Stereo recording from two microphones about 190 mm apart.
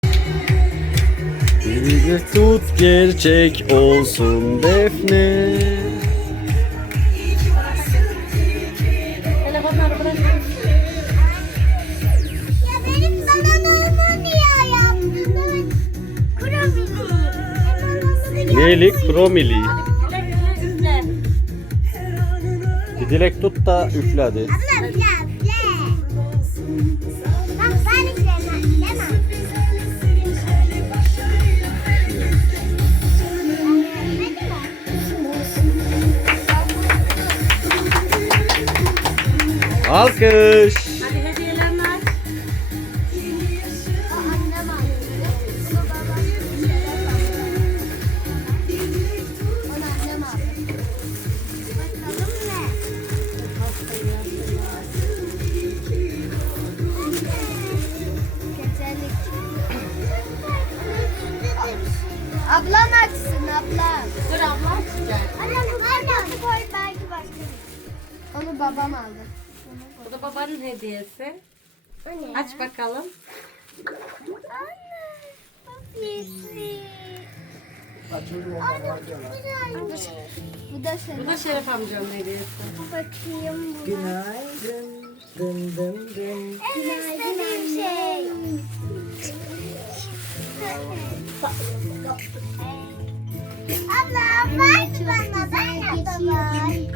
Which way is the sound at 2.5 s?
35° left (ahead or behind).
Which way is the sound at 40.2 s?
5° right (ahead or behind).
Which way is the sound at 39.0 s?
60° right (ahead or behind).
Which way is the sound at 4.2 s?
20° left (ahead or behind).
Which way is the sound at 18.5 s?
5° left (ahead or behind).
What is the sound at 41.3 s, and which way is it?
Music, 65° right (ahead or behind).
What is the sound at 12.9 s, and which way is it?
Music, 50° right (ahead or behind).